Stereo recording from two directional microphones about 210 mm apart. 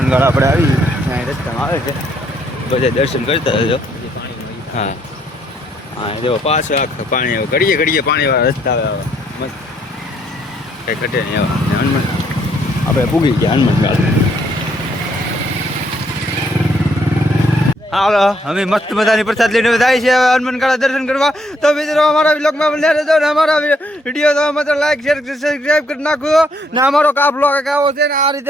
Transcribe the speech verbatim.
ગળ આપણે આવી ત્યાં રસ્તામાં આવે છે બધા દર્શન કરતા હતો. હા હા જો પાછું આખું પાણી આવે ઘડીએ ઘડીએ પાણીવાળા રસ્તા આવે મસ્ત કંઈ ઘટે નહીં એવા. હનુમાન આપણે પૂગી ગયા હનુમાન ગાળ. હાલો અમે મસ્ત મજાની પ્રસાદ લઈને જાય છે હનુમાન ગાળા દર્શન કરવા. તો મિત્રો અમારા વ્લોગમાં બન્યા રહેજો ને અમારા વિડીયો તો મતલબ લાઈક શેર સબસ્ક્રાઈબ કરી નાખો ને અમારો કાફલો આવો છે ને આ રીતે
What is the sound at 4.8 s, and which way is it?
Speech, 30° left (ahead or behind).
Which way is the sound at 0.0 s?
10° right (ahead or behind).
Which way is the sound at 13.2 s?
20° left (ahead or behind).